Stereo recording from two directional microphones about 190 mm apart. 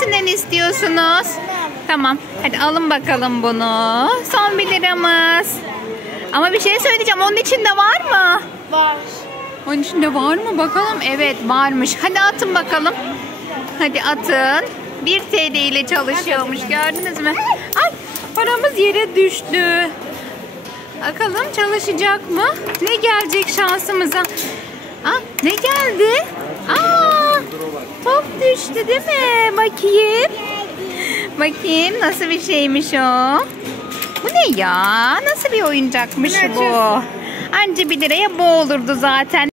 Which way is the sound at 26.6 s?
Centre (ahead or behind).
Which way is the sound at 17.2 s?
10° right (ahead or behind).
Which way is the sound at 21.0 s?
Centre (ahead or behind).